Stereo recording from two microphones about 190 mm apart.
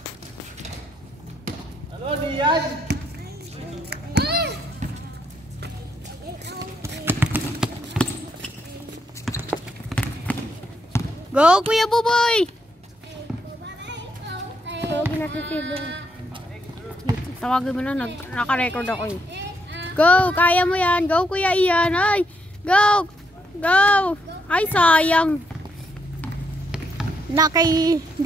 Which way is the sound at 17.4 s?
5° left (ahead or behind).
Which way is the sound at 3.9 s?
60° right (ahead or behind).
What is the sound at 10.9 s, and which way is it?
Basketball bounce, 15° left (ahead or behind).